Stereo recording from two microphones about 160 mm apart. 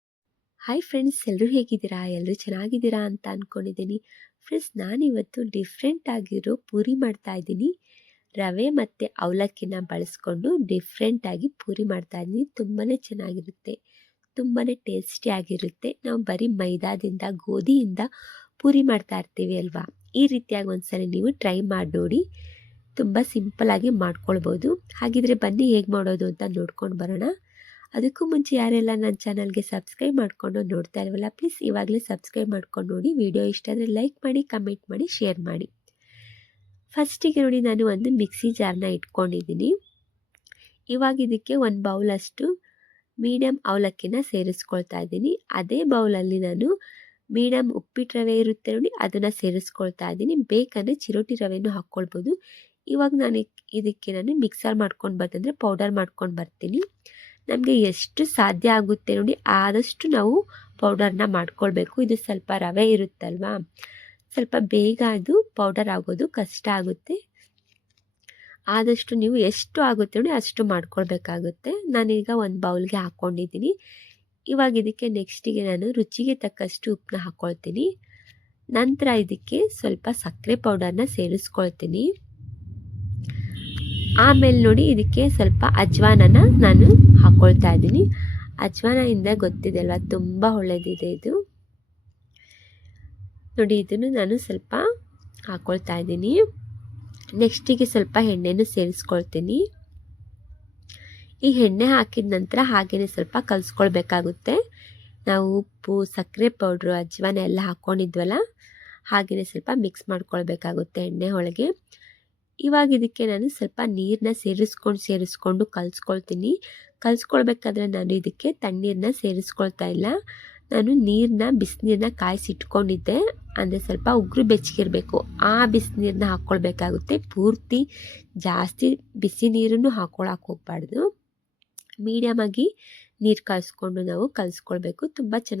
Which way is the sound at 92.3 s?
15° left (ahead or behind).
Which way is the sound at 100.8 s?
15° left (ahead or behind).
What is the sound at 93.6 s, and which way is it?
A woman's voice, 10° left (ahead or behind).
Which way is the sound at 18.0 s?
20° left (ahead or behind).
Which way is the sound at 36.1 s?
10° left (ahead or behind).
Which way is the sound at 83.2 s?
15° left (ahead or behind).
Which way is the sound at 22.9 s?
15° left (ahead or behind).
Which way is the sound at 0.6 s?
20° left (ahead or behind).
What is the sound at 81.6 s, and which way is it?
Speech, 30° left (ahead or behind).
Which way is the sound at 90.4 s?
15° left (ahead or behind).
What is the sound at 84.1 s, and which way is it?
A woman's voice, 15° left (ahead or behind).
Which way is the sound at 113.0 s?
20° left (ahead or behind).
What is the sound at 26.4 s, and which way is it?
Speech, 25° left (ahead or behind).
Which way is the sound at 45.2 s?
15° left (ahead or behind).